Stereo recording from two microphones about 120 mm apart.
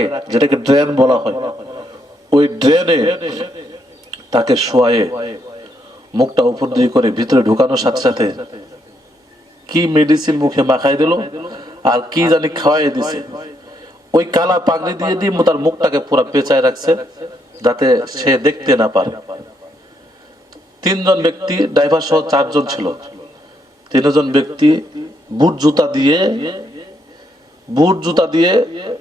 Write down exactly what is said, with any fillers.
যেটাকে ড্রেন বলা হয়, ওই ড্রেনে তাকে শোয়ায়ে মুখটা উপর দিয়ে করে ভিতরে ঢুকানোর সাথে সাথে কি মেডিসিন মুখে মাখাই দিল আর কি জানি খাওয়াই দিছে, ওই কালা পাগড়ি দিয়ে দিয়ে তার মুখটাকে পুরো পেঁচায় রাখছে যাতে সে দেখতে না পারে। তিনজন ব্যক্তি, ড্রাইভার সহ চারজন ছিল, তিনজন ব্যক্তি বুট জুতা দিয়ে বুট জুতা দিয়ে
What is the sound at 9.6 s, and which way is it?
A man's voice, 35° right (ahead or behind).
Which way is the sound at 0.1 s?
35° right (ahead or behind).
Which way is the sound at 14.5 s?
35° right (ahead or behind).